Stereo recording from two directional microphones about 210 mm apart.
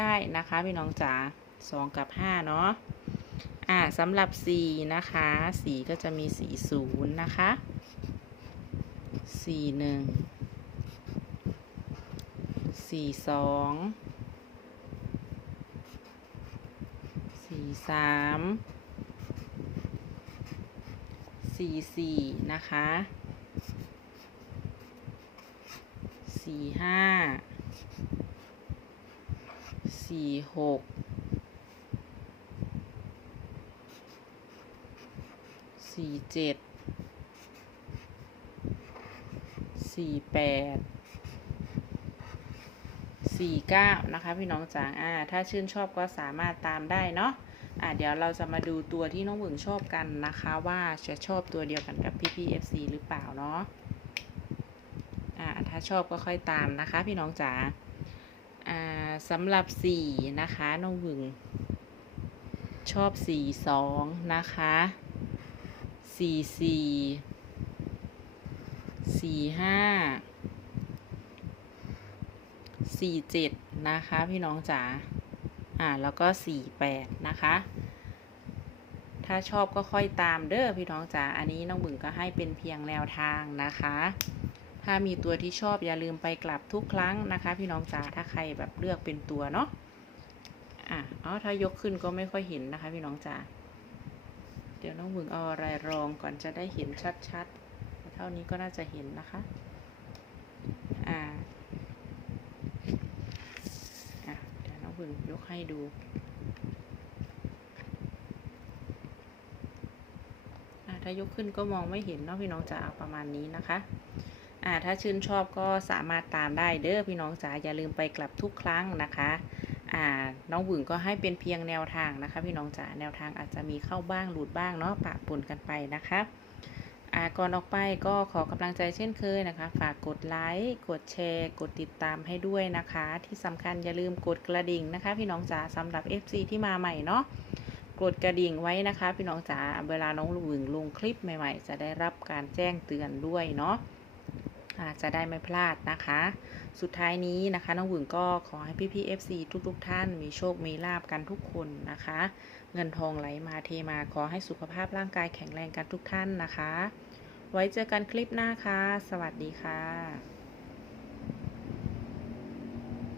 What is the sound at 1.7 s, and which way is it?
A woman's voice, 40° left (ahead or behind).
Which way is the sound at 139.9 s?
15° left (ahead or behind).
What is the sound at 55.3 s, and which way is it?
A woman's voice, 20° left (ahead or behind).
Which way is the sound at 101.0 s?
10° left (ahead or behind).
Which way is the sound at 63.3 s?
25° left (ahead or behind).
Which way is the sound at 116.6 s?
15° left (ahead or behind).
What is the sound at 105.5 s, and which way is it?
Speech, 10° left (ahead or behind).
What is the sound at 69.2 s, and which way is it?
A woman's voice, 30° left (ahead or behind).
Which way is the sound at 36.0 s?
25° left (ahead or behind).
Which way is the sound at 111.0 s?
10° left (ahead or behind).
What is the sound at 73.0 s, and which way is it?
A woman's voice, 30° left (ahead or behind).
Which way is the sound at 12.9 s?
30° left (ahead or behind).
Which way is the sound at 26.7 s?
30° left (ahead or behind).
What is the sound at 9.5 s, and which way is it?
A woman's voice, 35° left (ahead or behind).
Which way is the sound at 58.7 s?
40° left (ahead or behind).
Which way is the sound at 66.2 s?
30° left (ahead or behind).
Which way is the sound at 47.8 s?
15° left (ahead or behind).